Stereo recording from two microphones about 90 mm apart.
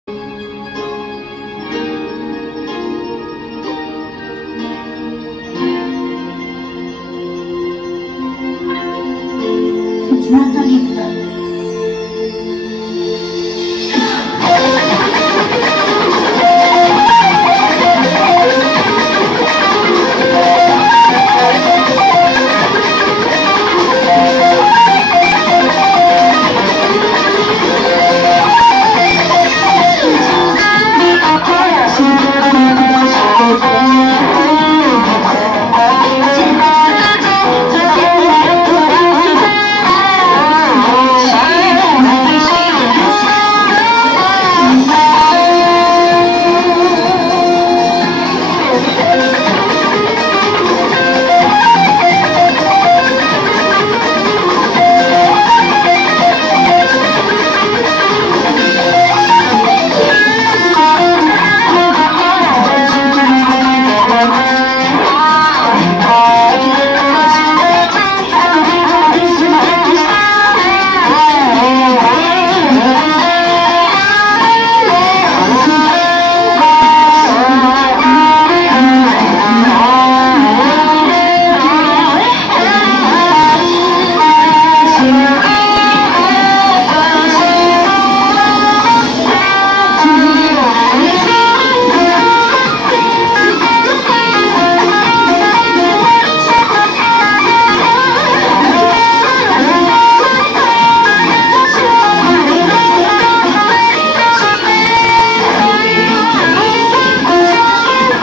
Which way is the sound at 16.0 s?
50° left (ahead or behind).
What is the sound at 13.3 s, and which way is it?
Music, 50° left (ahead or behind).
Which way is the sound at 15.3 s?
5° left (ahead or behind).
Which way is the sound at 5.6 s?
55° left (ahead or behind).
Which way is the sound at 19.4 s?
50° left (ahead or behind).